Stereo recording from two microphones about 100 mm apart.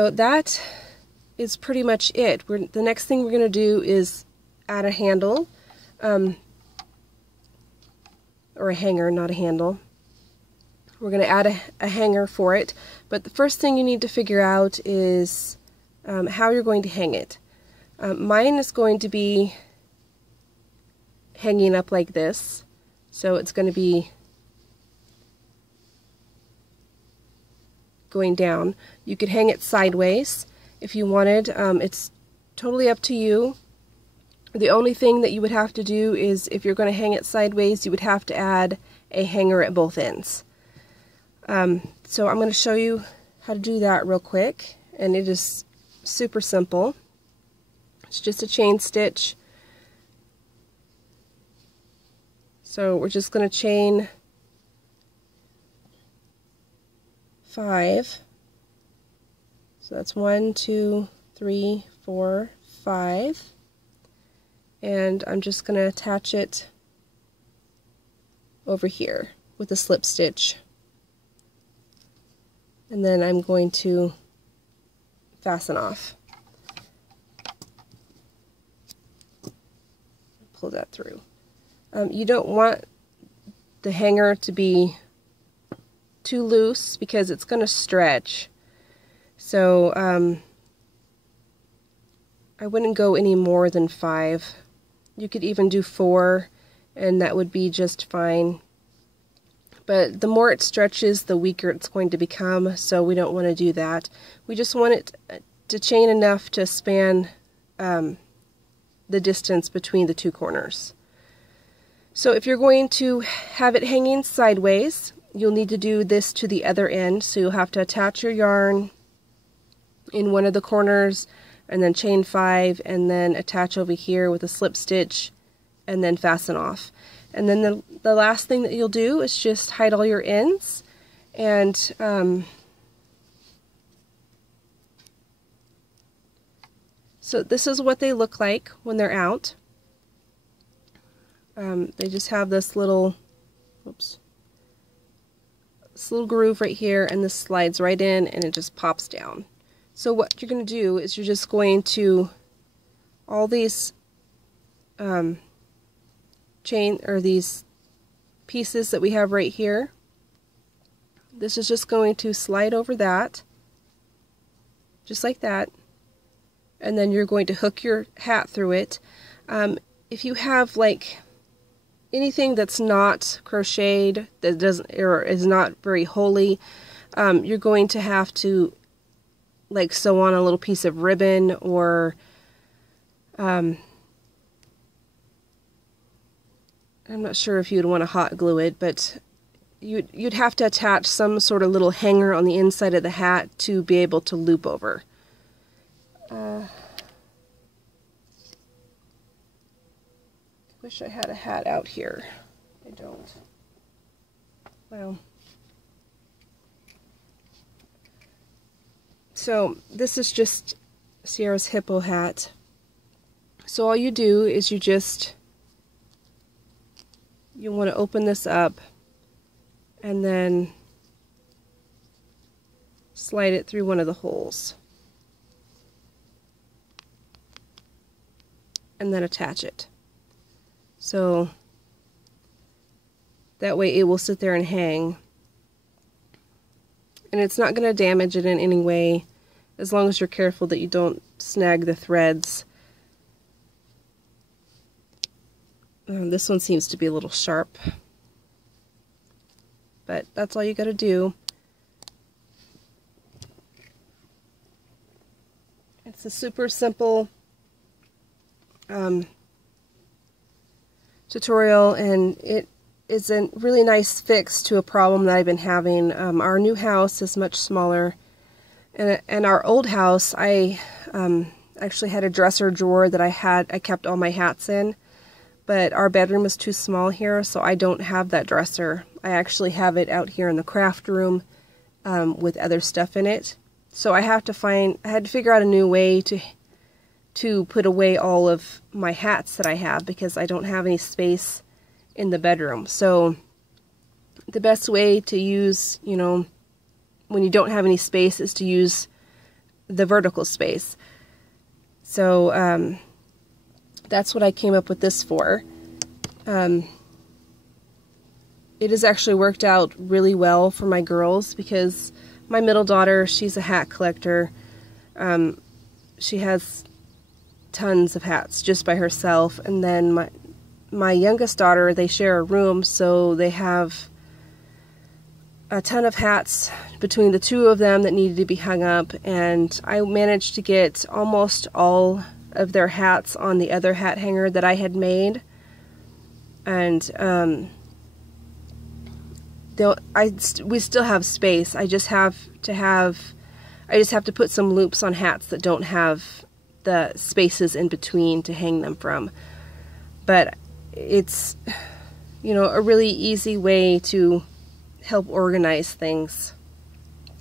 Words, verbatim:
So that is pretty much it. We're, the next thing we're going to do is add a handle, um, or a hanger, not a handle. We're going to add a, a hanger for it, but the first thing you need to figure out is um, how you're going to hang it. Um, mine is going to be hanging up like this, so it's going to be going down. You could hang it sideways if you wanted. Um, it's totally up to you. The only thing that you would have to do is, if you're going to hang it sideways, you would have to add a hanger at both ends. Um, so I'm going to show you how to do that real quick, and it is super simple. It's just a chain stitch. So we're just going to chain five. So that's one, two, three, four, five. And I'm just going to attach it over here with a slip stitch. And then I'm going to fasten off. Pull that through. Um, you don't want the hanger to be too loose because it's going to stretch. So um, I wouldn't go any more than five. You could even do four, and that would be just fine. But the more it stretches, the weaker it's going to become, so we don't want to do that. We just want it to chain enough to span um, the distance between the two corners. So if you're going to have it hanging sideways, you'll need to do this to the other end. So you'll have to attach your yarn in one of the corners, and then chain five, and then attach over here with a slip stitch, and then fasten off. And then the, the last thing that you'll do is just hide all your ends, and um, so this is what they look like when they're out. Um, they just have this little, oops, this little groove right here, and this slides right in, and it just pops down. So what you're going to do is you're just going to, all these um, chain, or these pieces that we have right here, this is just going to slide over that, just like that, and then you're going to hook your hat through it. Um, if you have like anything that's not crocheted, that doesn't, or is not very holey, um, you're going to have to like sew on a little piece of ribbon, or um, I'm not sure if you'd want to hot glue it, but you'd, you'd have to attach some sort of little hanger on the inside of the hat to be able to loop over. Uh, wish I had a hat out here. I don't. Well. So this is just Sierra's hippo hat. So all you do is you just, you want to open this up and then slide it through one of the holes. And then attach it. So that way it will sit there and hang. And it's not going to damage it in any way, as long as you're careful that you don't snag the threads. Um, this one seems to be a little sharp. But that's all you got to do. It's a super simple um, tutorial, and it is a really nice fix to a problem that I've been having. Um, our new house is much smaller, and, and our old house, I um, actually had a dresser drawer that I had I kept all my hats in, but our bedroom is too small here, so I don't have that dresser. I actually have it out here in the craft room um, with other stuff in it. So I have to find, I had to figure out a new way to to put away all of my hats that I have, because I don't have any space in the bedroom. So the best way to use, you know, when you don't have any space, is to use the vertical space. So um, that's what I came up with this for. Um, it has actually worked out really well for my girls, because my middle daughter, she's a hat collector. Um, she has tons of hats just by herself, and then my my youngest daughter, they share a room, so they have a ton of hats between the two of them that needed to be hung up, and I managed to get almost all of their hats on the other hat hanger that I had made. And um, I st we still have space. I just have to have I just have to put some loops on hats that don't have the spaces in between to hang them from. But it's, you know, a really easy way to help organize things.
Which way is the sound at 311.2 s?
20° left (ahead or behind).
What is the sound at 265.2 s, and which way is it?
Speech, 25° left (ahead or behind).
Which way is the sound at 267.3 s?
55° left (ahead or behind).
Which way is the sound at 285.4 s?
5° left (ahead or behind).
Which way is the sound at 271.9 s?
30° left (ahead or behind).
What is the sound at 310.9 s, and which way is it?
Speech, 45° left (ahead or behind).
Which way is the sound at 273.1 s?
30° left (ahead or behind).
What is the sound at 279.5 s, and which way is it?
Speech, 35° left (ahead or behind).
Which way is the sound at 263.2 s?
50° left (ahead or behind).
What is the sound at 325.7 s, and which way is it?
Speech, 20° left (ahead or behind).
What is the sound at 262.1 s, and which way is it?
A woman's voice, 35° left (ahead or behind).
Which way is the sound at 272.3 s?
50° left (ahead or behind).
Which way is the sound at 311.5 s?
10° left (ahead or behind).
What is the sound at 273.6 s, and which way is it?
Speech, 15° left (ahead or behind).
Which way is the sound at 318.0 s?
15° left (ahead or behind).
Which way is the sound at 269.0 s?
10° left (ahead or behind).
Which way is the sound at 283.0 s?
15° left (ahead or behind).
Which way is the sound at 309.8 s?
65° left (ahead or behind).